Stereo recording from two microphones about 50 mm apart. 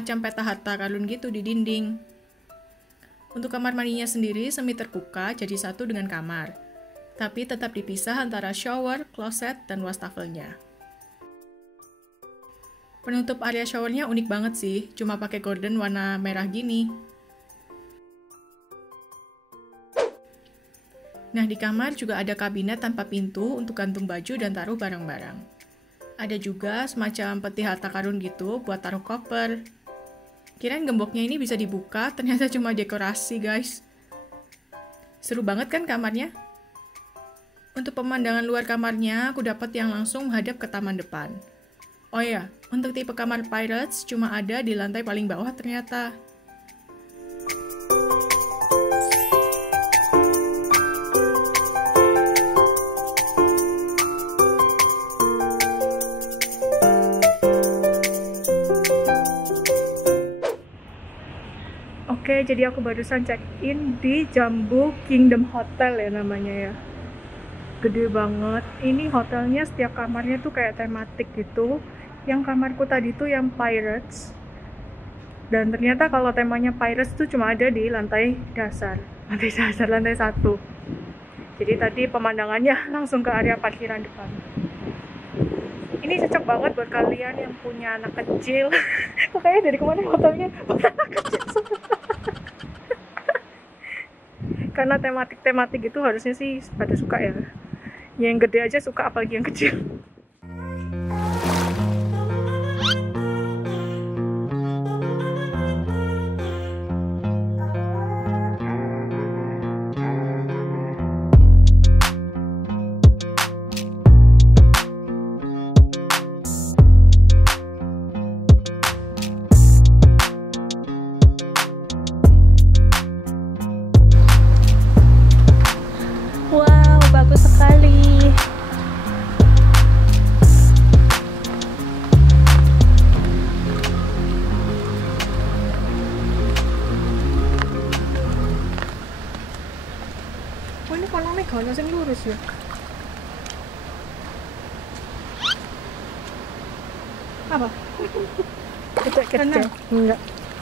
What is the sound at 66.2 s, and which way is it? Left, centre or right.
Speech, right.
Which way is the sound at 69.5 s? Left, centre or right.
Centre.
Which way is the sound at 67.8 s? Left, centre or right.
Centre.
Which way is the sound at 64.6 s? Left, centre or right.
Right.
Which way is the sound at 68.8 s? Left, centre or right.
Centre.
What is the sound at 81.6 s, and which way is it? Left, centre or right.
Speech, centre.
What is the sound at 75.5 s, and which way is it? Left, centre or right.
Speech, centre.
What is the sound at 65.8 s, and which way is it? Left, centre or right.
Speech, centre.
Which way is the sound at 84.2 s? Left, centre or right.
Right.